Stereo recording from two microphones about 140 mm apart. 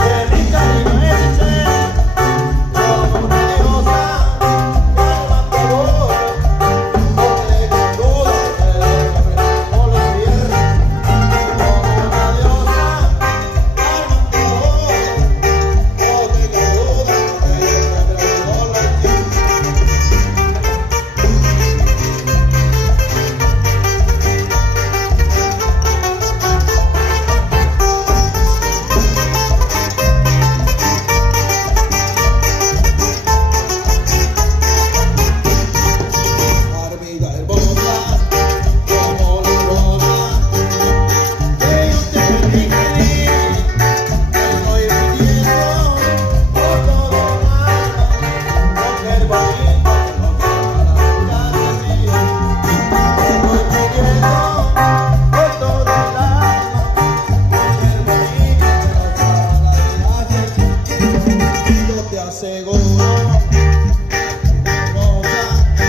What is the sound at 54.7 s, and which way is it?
Music, 5° left (ahead or behind).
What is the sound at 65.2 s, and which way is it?
Music, centre (ahead or behind).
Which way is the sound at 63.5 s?
15° right (ahead or behind).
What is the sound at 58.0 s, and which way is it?
Music, 90° right.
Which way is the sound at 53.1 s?
45° left (ahead or behind).